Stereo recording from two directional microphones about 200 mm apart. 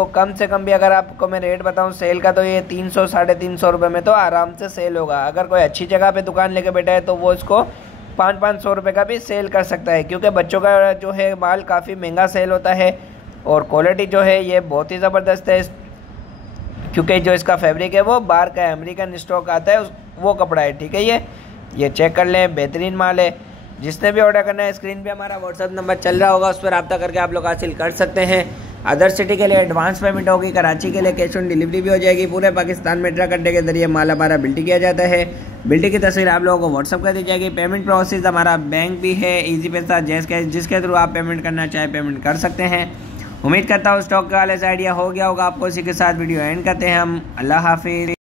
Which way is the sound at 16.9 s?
5° left (ahead or behind).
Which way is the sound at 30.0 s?
5° left (ahead or behind).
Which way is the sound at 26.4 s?
Centre (ahead or behind).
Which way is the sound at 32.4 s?
15° left (ahead or behind).